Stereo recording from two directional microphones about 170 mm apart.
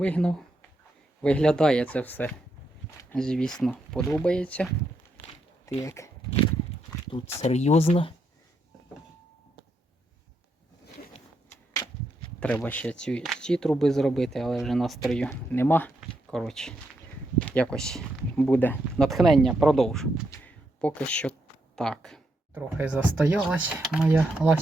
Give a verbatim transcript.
вигнув. Виглядає це все, звісно, подобається. Так, тут серйозно. Треба ще ці, ці труби зробити, але вже настрою нема. Коротше, якось буде натхнення, продовжу. Поки що так. Трохи застоялась моя ластівка.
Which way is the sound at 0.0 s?
5° left (ahead or behind).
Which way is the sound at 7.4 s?
40° left (ahead or behind).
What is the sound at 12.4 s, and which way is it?
Speech, 5° left (ahead or behind).